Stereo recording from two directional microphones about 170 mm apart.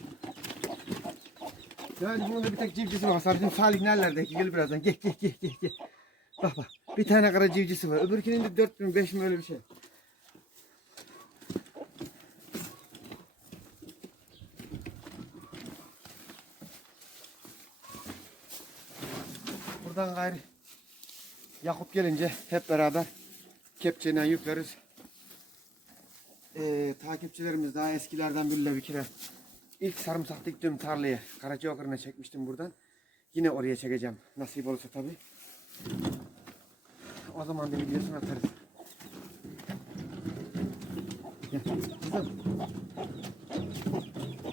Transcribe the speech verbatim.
Yani bunun da bir tek civcisi var. Bizim Salih nerelerde? Gel birazdan. Gel gel gel gel. gel. Bak bak. Bir tane kara civcisi var. Öbürkünün de dört bin beş bin öyle bir şey. Buradan gayrı Yakup gelince hep beraber kepçeyle yükleriz. Ee, takipçilerimiz daha eskilerden biriyle bir kere ilk sarımsak diktiğim tarlayı Karacaokar'ına çekmiştim buradan. Yine oraya çekeceğim. Nasip olursa tabii. O zaman da videosunu atarız. Gel kızım.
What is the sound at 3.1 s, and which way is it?
Speech, 70° left (ahead or behind).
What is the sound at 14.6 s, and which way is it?
Bird, 50° left (ahead or behind).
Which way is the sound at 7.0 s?
80° left.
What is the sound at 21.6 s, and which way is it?
Speech, 5° right (ahead or behind).